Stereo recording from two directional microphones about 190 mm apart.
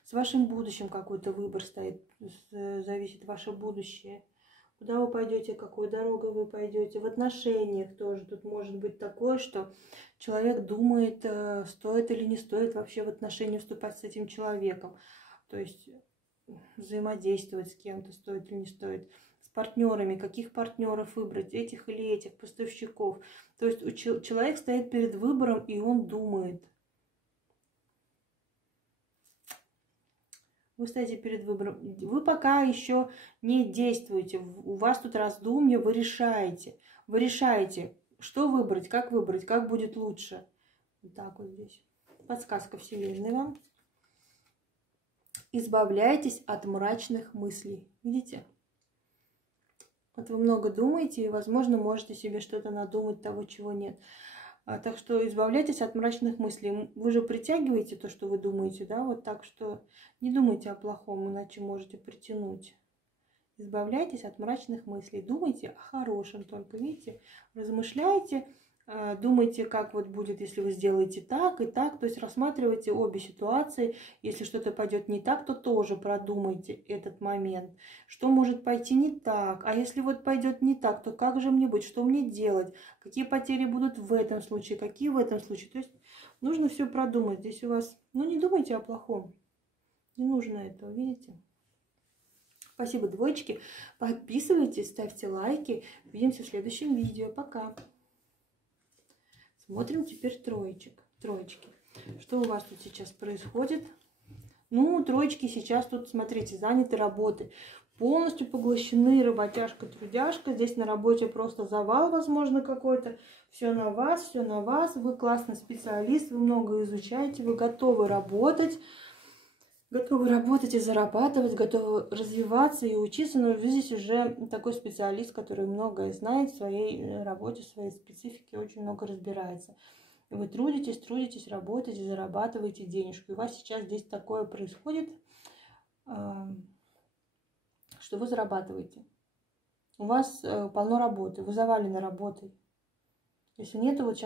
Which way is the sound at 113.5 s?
30° right (ahead or behind).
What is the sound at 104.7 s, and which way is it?
Speech, 40° right (ahead or behind).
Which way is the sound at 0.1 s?
40° right (ahead or behind).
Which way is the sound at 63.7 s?
35° right (ahead or behind).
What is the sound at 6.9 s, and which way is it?
Speech, 40° right (ahead or behind).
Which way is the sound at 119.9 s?
25° right (ahead or behind).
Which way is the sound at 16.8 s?
40° right (ahead or behind).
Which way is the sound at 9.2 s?
40° right (ahead or behind).